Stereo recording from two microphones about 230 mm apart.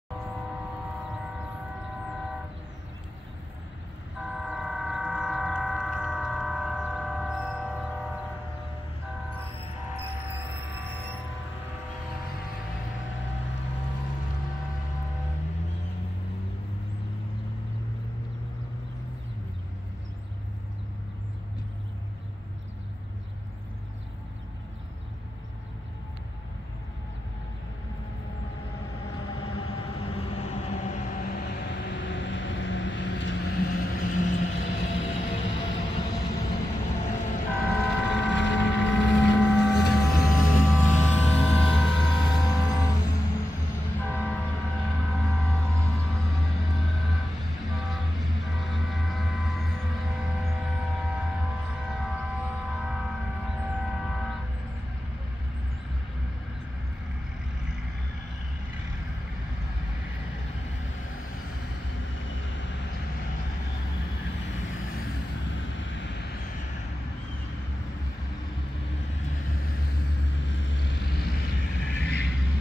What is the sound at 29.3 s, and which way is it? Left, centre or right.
Train, left.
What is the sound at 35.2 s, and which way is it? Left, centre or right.
Vehicle, left.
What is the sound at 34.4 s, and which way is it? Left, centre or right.
Vehicle, left.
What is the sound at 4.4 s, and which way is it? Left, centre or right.
Train, centre.